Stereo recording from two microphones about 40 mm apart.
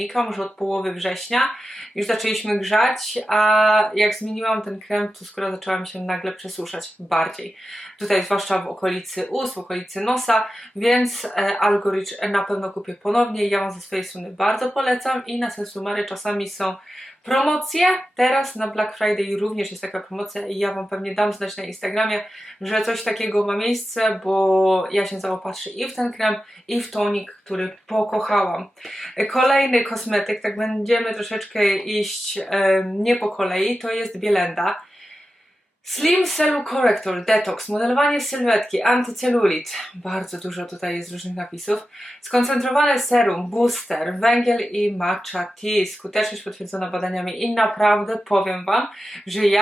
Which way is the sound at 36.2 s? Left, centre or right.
Centre.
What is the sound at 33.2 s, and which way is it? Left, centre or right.
Speech, centre.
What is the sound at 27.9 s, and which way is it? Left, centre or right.
Speech, centre.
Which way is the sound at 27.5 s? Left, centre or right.
Centre.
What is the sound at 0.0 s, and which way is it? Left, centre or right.
Speech, centre.